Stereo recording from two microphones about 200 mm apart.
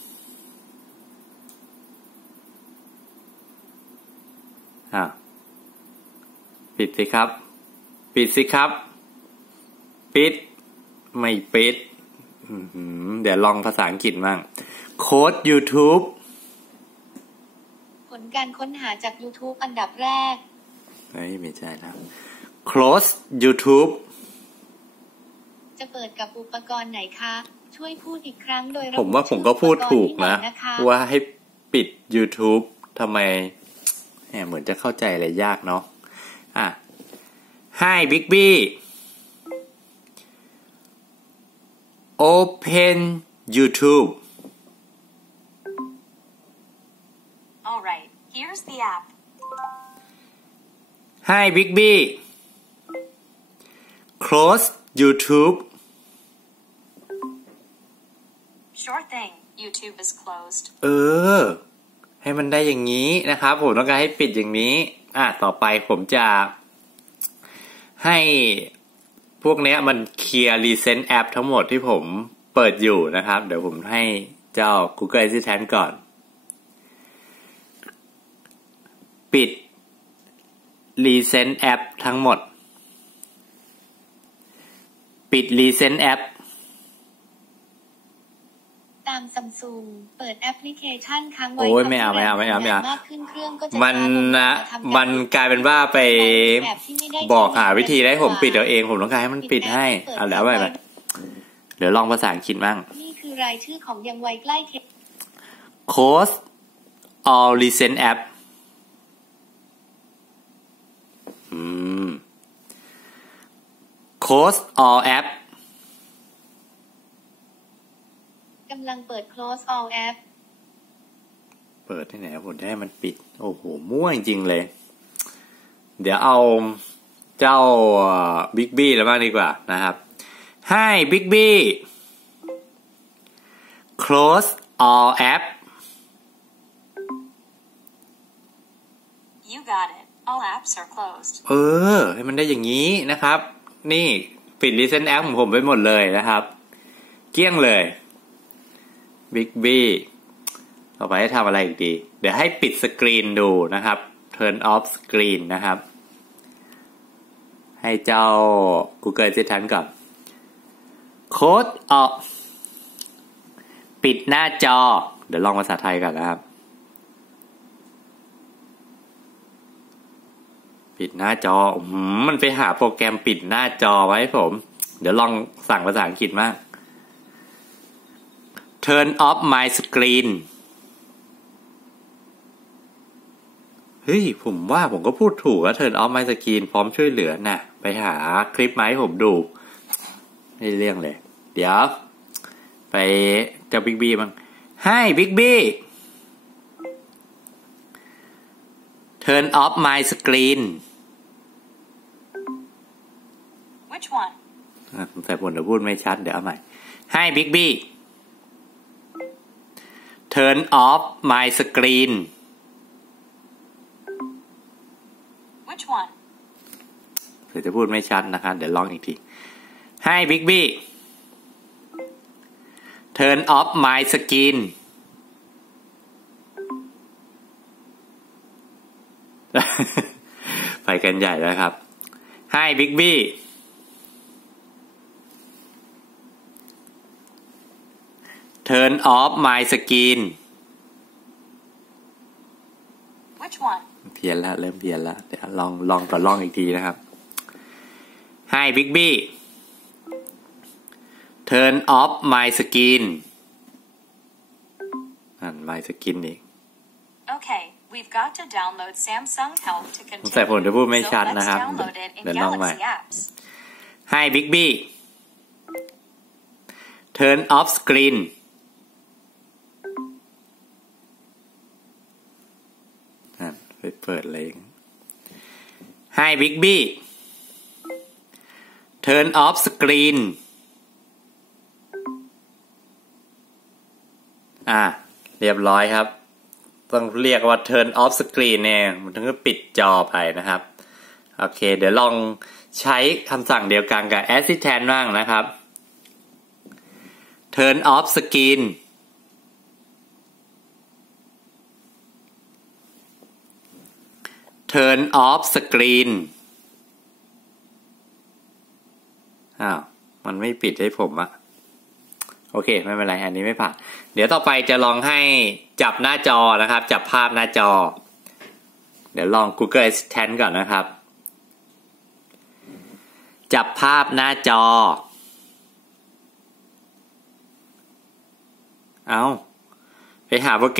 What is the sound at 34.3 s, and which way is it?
Speech, 15° left (ahead or behind).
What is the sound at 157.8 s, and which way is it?
Speech, 15° left (ahead or behind).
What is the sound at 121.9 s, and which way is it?
Speech, 5° left (ahead or behind).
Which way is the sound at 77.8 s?
10° left (ahead or behind).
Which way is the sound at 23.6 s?
5° left (ahead or behind).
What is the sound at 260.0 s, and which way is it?
A woman's voice, 5° left (ahead or behind).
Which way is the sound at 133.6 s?
Centre (ahead or behind).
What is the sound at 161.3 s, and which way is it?
Speech, 5° left (ahead or behind).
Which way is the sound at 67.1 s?
5° left (ahead or behind).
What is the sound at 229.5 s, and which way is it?
Cough, 10° left (ahead or behind).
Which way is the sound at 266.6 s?
Centre (ahead or behind).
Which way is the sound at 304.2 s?
Centre (ahead or behind).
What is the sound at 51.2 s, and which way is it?
Speech, centre (ahead or behind).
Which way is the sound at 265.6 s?
5° left (ahead or behind).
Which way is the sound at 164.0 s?
5° left (ahead or behind).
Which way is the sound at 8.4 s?
10° left (ahead or behind).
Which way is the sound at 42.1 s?
Centre (ahead or behind).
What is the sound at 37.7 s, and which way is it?
A woman's voice, centre (ahead or behind).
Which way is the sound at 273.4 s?
15° left (ahead or behind).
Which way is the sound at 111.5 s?
10° left (ahead or behind).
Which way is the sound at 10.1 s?
Centre (ahead or behind).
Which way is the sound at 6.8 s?
10° left (ahead or behind).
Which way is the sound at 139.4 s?
Centre (ahead or behind).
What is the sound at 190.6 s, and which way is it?
Speech, 15° left (ahead or behind).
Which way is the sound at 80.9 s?
10° left (ahead or behind).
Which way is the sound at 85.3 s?
10° left (ahead or behind).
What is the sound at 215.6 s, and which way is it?
A woman's voice, centre (ahead or behind).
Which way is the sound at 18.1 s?
Centre (ahead or behind).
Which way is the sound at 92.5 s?
5° right (ahead or behind).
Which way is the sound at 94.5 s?
Centre (ahead or behind).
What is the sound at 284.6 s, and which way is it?
Speech, centre (ahead or behind).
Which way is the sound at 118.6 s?
5° left (ahead or behind).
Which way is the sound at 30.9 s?
5° right (ahead or behind).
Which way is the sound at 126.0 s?
10° left (ahead or behind).